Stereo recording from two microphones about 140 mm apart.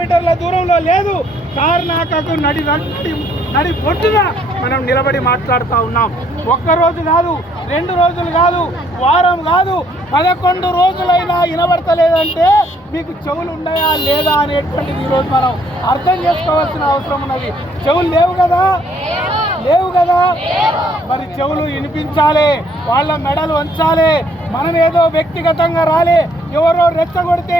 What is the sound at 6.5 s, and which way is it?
Speech, 60° left (ahead or behind).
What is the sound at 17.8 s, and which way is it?
A man's voice, 35° left (ahead or behind).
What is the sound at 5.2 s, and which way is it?
Speech, 90° left.